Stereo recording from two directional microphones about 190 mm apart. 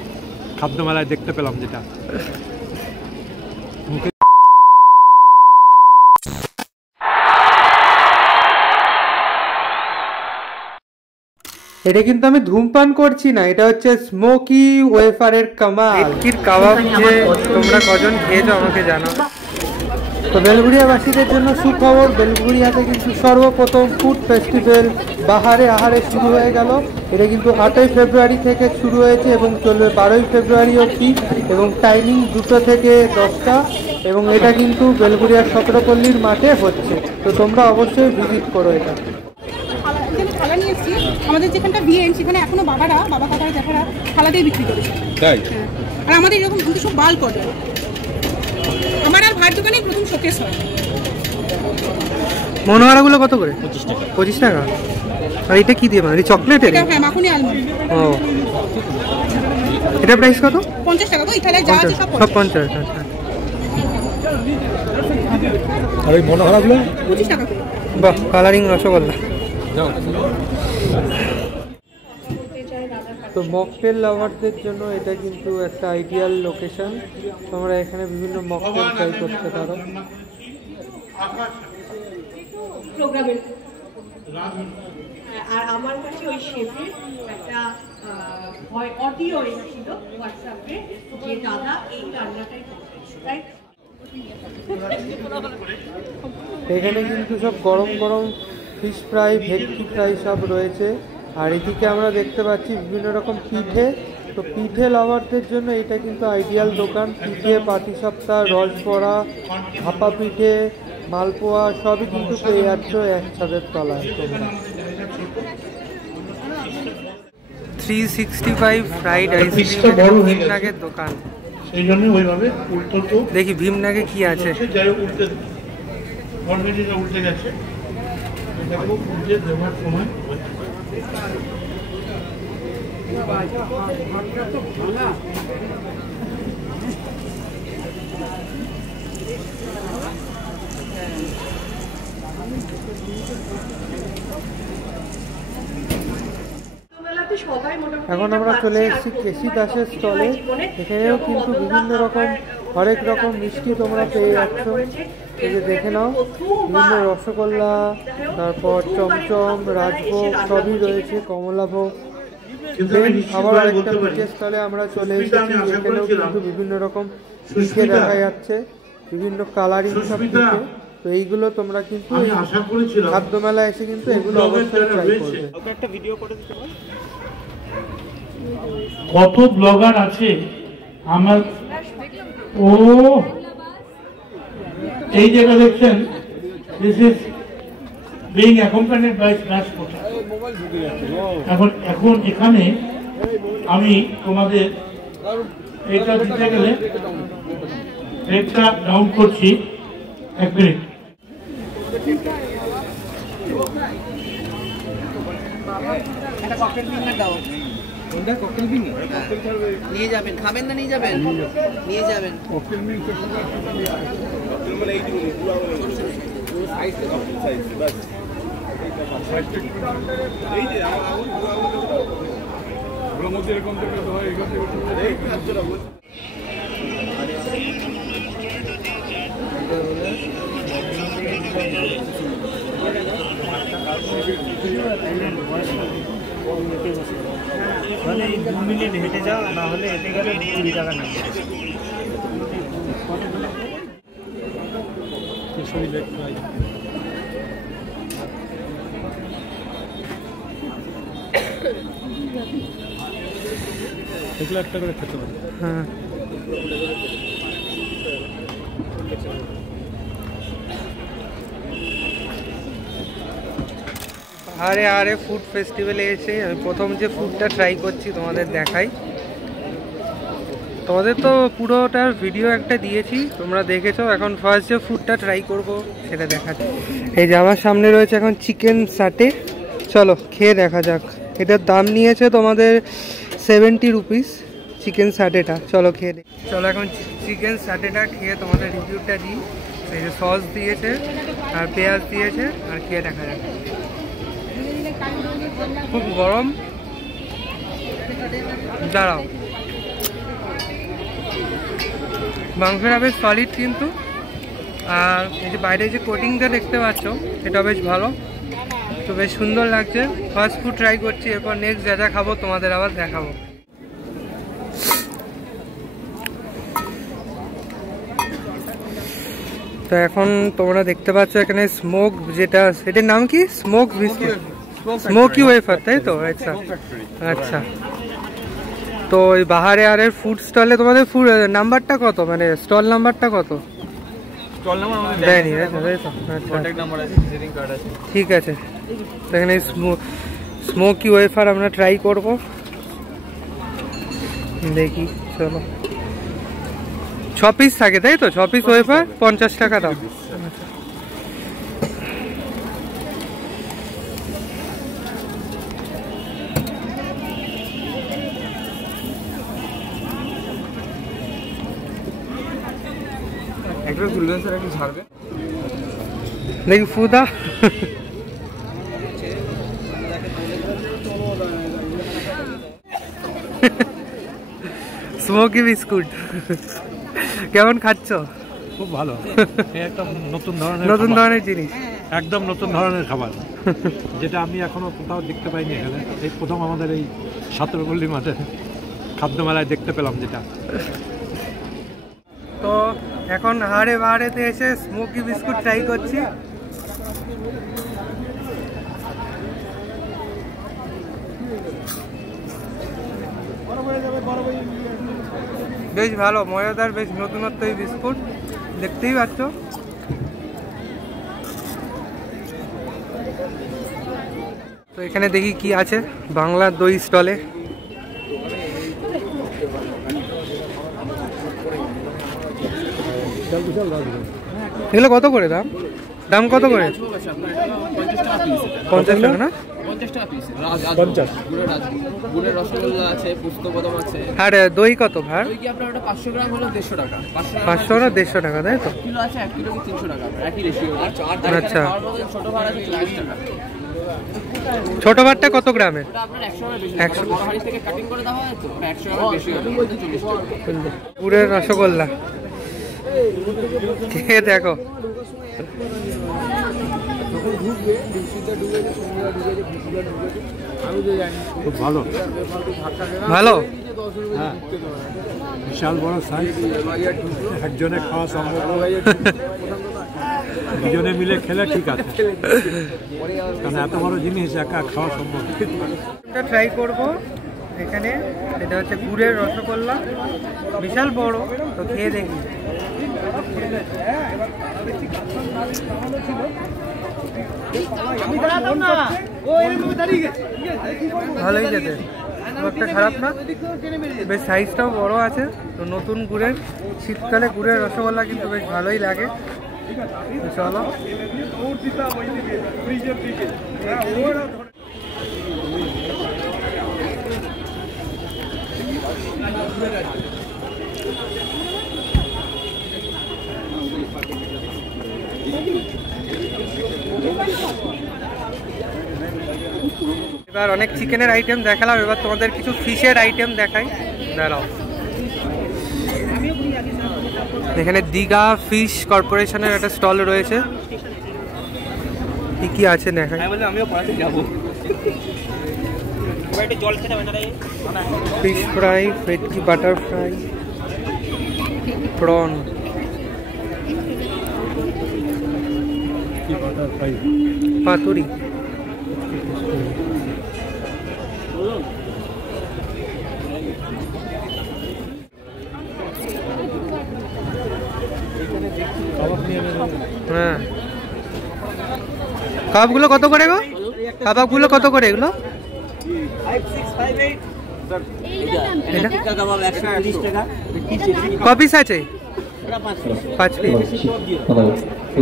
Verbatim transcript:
খাদ্য মেলায় দেখতে পেলাম যেটা মুখে এটা কিন্তু আমি ধূমপান করছি না, এটা হচ্ছে স্মোকি ওয়েফারের কামাল। ভেটকির কাবাব যে তোমরা কজন খেয়েছো আমাকে জানাও। তো বেলঘড়িয়াবাসীদের জন্য সুখবর, বেলঘড়িয়াতে কিন্তু সর্বপ্রথম ফুড ফেস্টিভ্যাল বাহারে আহারে শুরু হয়ে গেল। এটা কিন্তু আটই ফেব্রুয়ারি থেকে শুরু হয়েছে এবং চলবে বারোই ফেব্রুয়ারি অবধি, এবং টাইমিং দুটো থেকে দশটা, এবং এটা কিন্তু বেলঘড়িয়ার সতেরোপল্লীর মাঠে হচ্ছে। তো তোমরা অবশ্যই ভিজিট করো এটা। থালা নিয়ে এসেছি, আমাদের যেখানটা বিএন সেখানে এখনো বাবারা বাবা কাকারা যারা থালা দিয়ে বিক্রি করেছে, তাই। আর আমাদের এরকম কিন্তু সব বাল্ক অর্ডার। আমার আর ভাত দোকানে প্রথম শোকেস হয়। মনোয়ারাগুলো কত করে? পঁচিশ টাকা। পঁচিশ টাকা। আর এটা কি দিয়ে মানে চকলেট? এটা হ্যাঁ, মাখনি আলমন্ড। ও, এটা প্রাইস কত? পঞ্চাশ টাকা। তো এখানে যা আছে সব সব পঞ্চাশ টাকা। আর এই মনোহারাগুলো পঁচিশ টাকা করে। বাহ, কালারিং রসগোল্লা। তো মকটেল লাভারদের জন্য এটা কিন্তু একটা আইডিয়াল লোকেশন। তোমরা এখানে বিভিন্ন মকটেল ট্রাই করতে পারো। আর আমার কাছে ওই শেফের একটা অডিও এসেছিল হোয়াটসঅ্যাপে যে দাদা এই রান্নাটাই করতেন। এখানে কিন্তু সব গরম গরম ফিশ ফ্রাই, ভেটকি ফ্রাই সব রয়েছে। আর এদিকে আমরা দেখতে পাচ্ছি বিভিন্ন রকম পিঠে। তো পিঠে লাভারদের জন্য এটা কিন্তু আইডিয়াল দোকান। পিঠে, পাটিসাপটা, রসবড়া, ভাপা পিঠে, মালপোয়া সবই কিন্তু পেয়ে যাচ্ছ এক ছাদের তলায় তোমরা। Three sixty five fried ice cream ভীমনাগের দোকান। সেই জন্য ওইভাবে উল্টো তো দেখি ভীমনাগে কি আছে। যাই উল্টে অলরেডি উল্টে গেছে। দেখো উল্টে দেওয়ার সময় এখন আমরা চলে এসেছি কেসি দাসের স্টলে। এখানেও কিন্তু বিভিন্ন রকম হরেক রকম মিষ্টি তোমরা পেয়ে যাচ্ছ। এই যে দেখে নাও, বিভিন্ন রসগোল্লা, তারপর চমচম, রাজভোগ সবই রয়েছে, কমলাভোগ। আবার একটা পিঠের স্টলে আমরা চলে এসেছি। এখানেও কিন্তু বিভিন্ন রকম পিঠে দেখা যাচ্ছে, বিভিন্ন কালারিং সব পিঠে। তো এইগুলো তোমরা কিন্তু খাদ্য মেলায় এসে কিন্তু এগুলো অবশ্যই ট্রাই করবে। একটা ভিডিও করে দিতে পারো। কত ব্লগার আছে আমার। ও এই জায়গা দেখছেন, this is being accompanied by smash কোটা। এখন এখন এখানে আমি তোমাদের এটা দিতে গেলে রেটটা ডাউন করছি। এক মিনিট। নিয়ে যাবেন, খাবেন না নিয়ে যাবেন? নিয়ে যাবেন। মানে এই দু মিনিট হেঁটে যাও, না হলে হেঁটে গেলে কুড়ি টাকা নেবে। এগুলো একটা করে খেতে পারে। হ্যাঁ, আরে আরে ফুড ফেস্টিভ্যালে এসে আমি প্রথম যে ফুডটা ট্রাই করছি তোমাদের দেখাই। তোমাদের তো পুরোটার ভিডিও একটা দিয়েছি, তোমরা দেখেছো। এখন ফার্স্ট যে ফুডটা ট্রাই করব সেটা দেখাচ্ছি। এই যে আমার সামনে রয়েছে এখন চিকেন সাটে। চলো খেয়ে দেখা যাক। এটার দাম নিয়েছে তোমাদের সেভেন্টি রুপিস চিকেন সাটেটা। চলো খেয়ে দিই। চলো এখন চিকেন সাটেটা খেয়ে তোমাদের রিভিউটা দিই। এই যে সস দিয়েছে আর পেঁয়াজ দিয়েছে, আর খেয়ে দেখা যাক। খুব গরম, দাঁড়াও, মাংসটা বেশ সলিড কিন্তু, আর এই যে বাইরে যে কোটিংটা দেখতে পাচ্ছ এটা বেশ ভালো, তো বেশ সুন্দর লাগছে। ফার্স্ট ফুড ট্রাই করছি, এরপর নেক্সট যা যা খাবো তোমাদের আবার দেখাবো। তো এখন তোমরা দেখতে পাচ্ছ এখানে স্মোক, যেটা সেটার নাম কি, স্মোক বিস্কিট, স্মোকি ওয়েফার, তাই তো? আচ্ছা আচ্ছা। তো এই বাহারে আরের ফুড স্টলে তোমাদের ফুড নাম্বারটা কত, মানে স্টল নাম্বারটা কত? স্টল নাম্বার আমাদের দেয়নি, তাই তো? আচ্ছা, কন্টাক্ট নাম্বার আছে, ভিজিটিং কার্ড আছে। ঠিক আছে, এখানে স্মোকি ওয়েফার আমরা ট্রাই করব, দেখি। চলো, ছ পিস থাকে তাই তো? ছ পিস ওয়েফার পঞ্চাশ টাকা দাম। দেখি ফুদা, স্মোকি বিস্কুট কেমন খাচ্ছ? খুব ভালো, একটা নতুন ধরনের নতুন ধরনের জিনিস, একদম নতুন ধরনের খাবার, যেটা আমি এখনো কোথাও দেখতে পাইনি এখানে। এই প্রথম আমাদের এই সাঁতরপল্লী মাঠে খাদ্য মেলায় দেখতে পেলাম যেটা। তো এখন হাড়ে বাহারেতে এসে স্মোকি বিস্কুট ট্রাই করছি। বেশ ভালো, মজাদার, বেশ নতুনত্ব এই বিস্কুট, দেখতেই পাচ্ছ। তো এখানে দেখি কি আছে বাংলার দই স্টলে। এগুলো কত করে দাম? দাম কত করে? পঞ্চাশ টাকা না? আর দই কত ভার? পাঁচশো না দেড়শো টাকা, তাই তো? আচ্ছা, ছোট ভারটা কত গ্রামে? গুড়ের রসগোল্লা খেয়ে দেখো। খুব ভালো, ভালো, হ্যাঁ, বিশাল বড় সাইজ, একজনে খাওয়া সম্ভব, দুজনে মিলে খেলে ঠিক আছে, কারণ এত বড় জিনিস একা খাওয়া সম্ভব। ট্রাই করবো এখানে, এটা হচ্ছে গুড়ের রসগোল্লা, বিশাল বড়, তো খেয়ে দেখি। ভালোই খেতে, একটা খারাপ না, বেশ সাইজটাও বড় আছে। তো নতুন গুড়ের, শীতকালে গুড়ের রসগোল্লা কিন্তু বেশ ভালোই লাগে। চলো, এবার অনেক চিকেনের আইটেম দেখালাম, এবার তোমাদের কিছু ফিশের আইটেম দেখাই, দাঁড়াও। এখানে দীঘা ফিশ কর্পোরেশনের একটা স্টল রয়েছে, কি কি আছে দেখাই। ফিশ ফ্রাই, ভেটকি বাটার ফ্রাই, প্রন, পাতুরি, হ্যাঁ। কাবাবগুলো কত করে গো? কাবাবগুলো কত করে এগুলো? ক পিস আছে? পাঁচ পিস।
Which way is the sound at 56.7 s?
55° left (ahead or behind).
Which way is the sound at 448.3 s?
35° left (ahead or behind).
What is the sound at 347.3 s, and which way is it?
Speech, 10° left (ahead or behind).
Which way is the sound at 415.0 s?
5° left (ahead or behind).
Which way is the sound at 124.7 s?
60° left (ahead or behind).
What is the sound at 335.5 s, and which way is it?
Speech, 5° left (ahead or behind).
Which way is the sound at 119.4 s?
65° left (ahead or behind).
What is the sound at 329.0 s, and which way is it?
Speech, 5° left (ahead or behind).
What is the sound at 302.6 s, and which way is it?
Speech, 20° left (ahead or behind).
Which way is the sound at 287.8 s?
10° left (ahead or behind).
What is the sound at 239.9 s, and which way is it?
Speech, 45° left (ahead or behind).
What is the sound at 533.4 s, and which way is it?
Speech, 45° left (ahead or behind).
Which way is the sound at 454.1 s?
Centre (ahead or behind).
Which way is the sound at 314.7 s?
15° left (ahead or behind).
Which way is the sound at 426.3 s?
5° left (ahead or behind).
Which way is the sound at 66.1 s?
55° left (ahead or behind).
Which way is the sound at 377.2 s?
5° left (ahead or behind).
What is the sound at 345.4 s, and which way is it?
Speech, 5° left (ahead or behind).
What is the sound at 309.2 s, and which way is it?
Speech, 10° left (ahead or behind).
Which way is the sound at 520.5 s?
5° left (ahead or behind).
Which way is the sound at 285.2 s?
5° left (ahead or behind).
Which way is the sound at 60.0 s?
10° left (ahead or behind).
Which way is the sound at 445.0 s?
Centre (ahead or behind).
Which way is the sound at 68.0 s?
10° left (ahead or behind).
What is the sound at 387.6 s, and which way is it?
Speech, 5° left (ahead or behind).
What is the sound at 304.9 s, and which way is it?
Speech, 10° left (ahead or behind).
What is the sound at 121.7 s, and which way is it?
A man's voice, 65° left (ahead or behind).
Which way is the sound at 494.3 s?
5° right (ahead or behind).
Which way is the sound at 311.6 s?
15° left (ahead or behind).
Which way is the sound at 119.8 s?
65° left (ahead or behind).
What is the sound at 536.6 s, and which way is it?
Speech, 40° left (ahead or behind).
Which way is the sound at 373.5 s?
5° left (ahead or behind).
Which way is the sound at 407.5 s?
Centre (ahead or behind).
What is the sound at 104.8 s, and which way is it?
A woman's voice, 20° right (ahead or behind).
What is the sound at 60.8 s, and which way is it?
A woman's voice, 50° left (ahead or behind).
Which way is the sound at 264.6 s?
5° left (ahead or behind).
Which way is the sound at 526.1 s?
60° left (ahead or behind).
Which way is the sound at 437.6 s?
10° left (ahead or behind).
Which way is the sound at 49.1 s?
60° left (ahead or behind).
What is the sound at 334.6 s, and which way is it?
Speech, centre (ahead or behind).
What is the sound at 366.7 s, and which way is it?
A man's voice, 10° left (ahead or behind).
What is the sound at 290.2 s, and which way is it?
Speech, 10° left (ahead or behind).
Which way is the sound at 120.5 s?
5° left (ahead or behind).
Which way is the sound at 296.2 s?
15° left (ahead or behind).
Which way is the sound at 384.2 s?
5° left (ahead or behind).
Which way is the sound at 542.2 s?
5° right (ahead or behind).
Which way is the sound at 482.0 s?
Centre (ahead or behind).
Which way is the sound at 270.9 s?
5° left (ahead or behind).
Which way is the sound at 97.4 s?
20° right (ahead or behind).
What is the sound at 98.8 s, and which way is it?
A woman's voice, 20° right (ahead or behind).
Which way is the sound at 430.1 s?
35° left (ahead or behind).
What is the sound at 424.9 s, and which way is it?
Speech, 15° left (ahead or behind).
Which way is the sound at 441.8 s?
Centre (ahead or behind).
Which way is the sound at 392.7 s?
5° left (ahead or behind).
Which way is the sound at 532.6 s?
10° left (ahead or behind).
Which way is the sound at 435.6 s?
45° left (ahead or behind).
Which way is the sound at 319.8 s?
5° left (ahead or behind).